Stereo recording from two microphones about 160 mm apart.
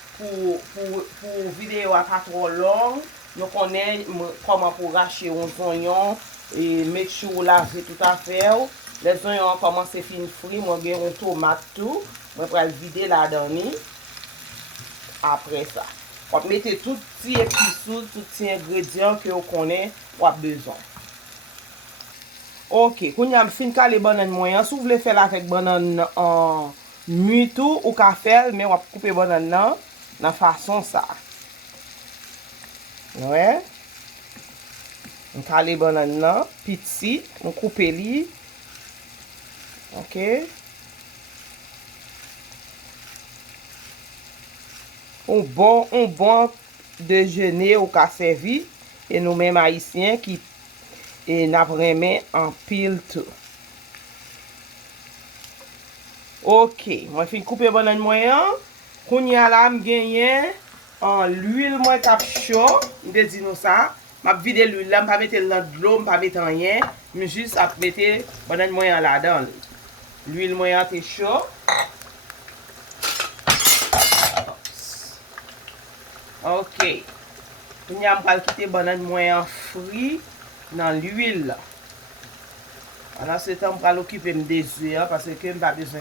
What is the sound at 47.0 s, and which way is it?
Cutlery, 60° right (ahead or behind).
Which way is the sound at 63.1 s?
60° right (ahead or behind).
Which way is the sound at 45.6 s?
50° right (ahead or behind).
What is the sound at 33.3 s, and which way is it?
Speech, 50° right (ahead or behind).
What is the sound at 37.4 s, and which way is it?
Speech, 40° right (ahead or behind).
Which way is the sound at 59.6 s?
55° right (ahead or behind).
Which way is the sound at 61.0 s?
65° right (ahead or behind).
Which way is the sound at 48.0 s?
50° right (ahead or behind).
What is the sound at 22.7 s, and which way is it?
Speech, 30° right (ahead or behind).